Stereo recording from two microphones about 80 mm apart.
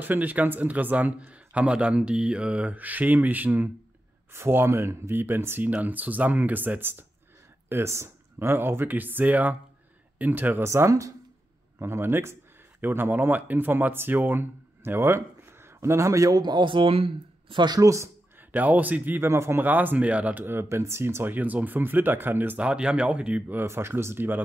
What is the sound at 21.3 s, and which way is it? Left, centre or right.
Speech, right.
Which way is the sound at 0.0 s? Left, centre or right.
Right.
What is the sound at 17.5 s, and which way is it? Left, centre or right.
Speech, right.